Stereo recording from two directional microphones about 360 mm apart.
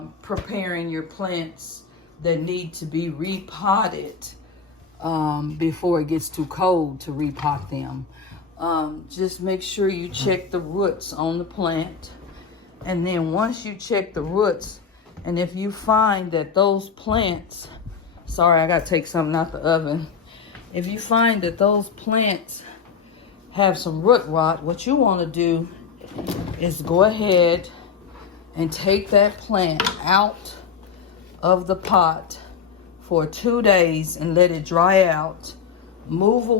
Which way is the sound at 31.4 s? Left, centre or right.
Centre.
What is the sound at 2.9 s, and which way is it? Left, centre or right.
Speech, centre.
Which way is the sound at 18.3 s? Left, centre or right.
Centre.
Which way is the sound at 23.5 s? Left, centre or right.
Centre.